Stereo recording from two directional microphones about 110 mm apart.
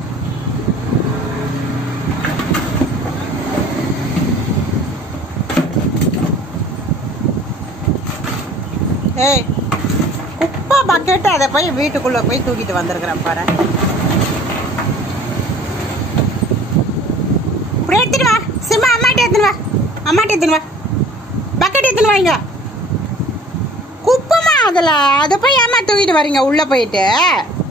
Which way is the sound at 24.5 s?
40° left (ahead or behind).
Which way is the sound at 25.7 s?
10° left (ahead or behind).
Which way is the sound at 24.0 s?
Centre (ahead or behind).